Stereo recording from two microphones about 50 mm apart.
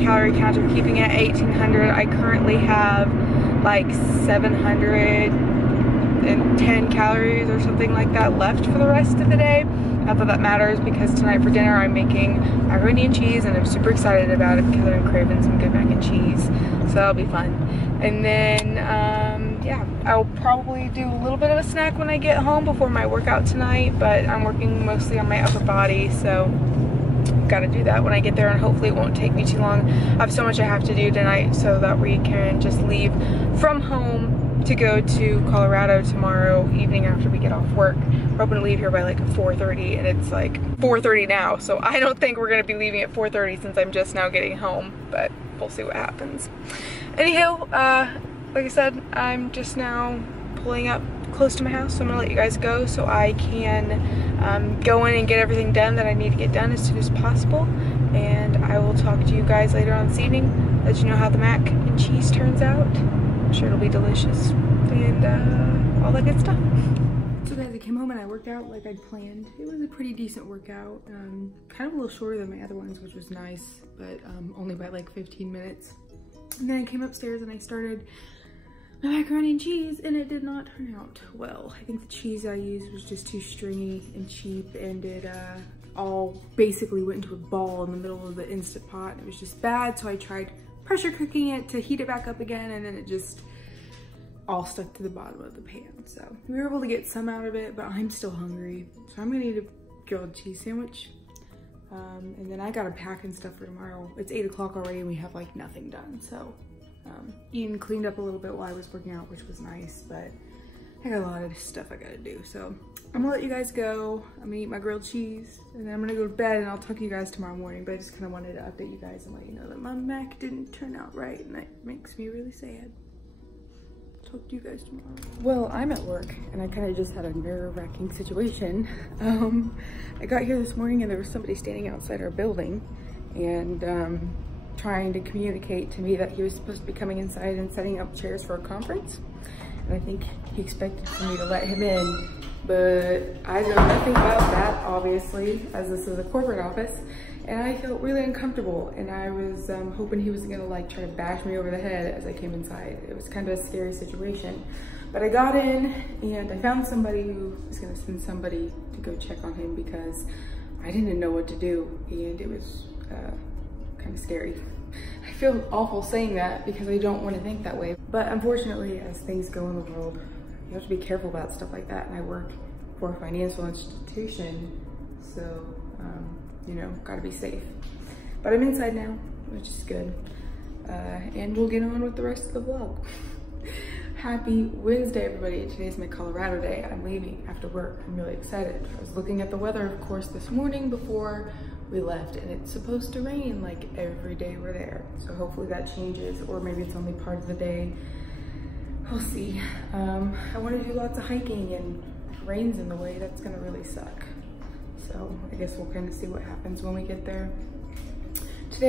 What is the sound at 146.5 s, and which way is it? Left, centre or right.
A woman's voice, centre.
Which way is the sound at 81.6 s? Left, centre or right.
Left.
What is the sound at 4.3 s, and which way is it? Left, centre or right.
Speech, centre.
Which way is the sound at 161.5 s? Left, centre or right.
Left.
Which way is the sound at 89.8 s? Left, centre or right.
Left.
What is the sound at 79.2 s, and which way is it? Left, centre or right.
Speech, centre.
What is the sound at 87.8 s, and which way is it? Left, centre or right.
A man's voice, centre.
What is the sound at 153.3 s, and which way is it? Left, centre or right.
Speech, left.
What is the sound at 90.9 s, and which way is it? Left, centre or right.
A woman's voice, left.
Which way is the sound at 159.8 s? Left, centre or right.
Left.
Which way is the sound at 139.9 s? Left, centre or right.
Left.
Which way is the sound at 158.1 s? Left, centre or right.
Left.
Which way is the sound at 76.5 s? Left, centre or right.
Left.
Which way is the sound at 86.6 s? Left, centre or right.
Left.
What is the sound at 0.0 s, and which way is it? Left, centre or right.
Speech, centre.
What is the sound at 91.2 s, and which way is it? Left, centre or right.
Speech, left.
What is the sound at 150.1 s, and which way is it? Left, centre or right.
Speech, left.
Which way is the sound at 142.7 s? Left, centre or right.
Centre.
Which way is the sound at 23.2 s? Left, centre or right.
Centre.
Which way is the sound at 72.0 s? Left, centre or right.
Left.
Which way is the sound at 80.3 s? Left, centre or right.
Left.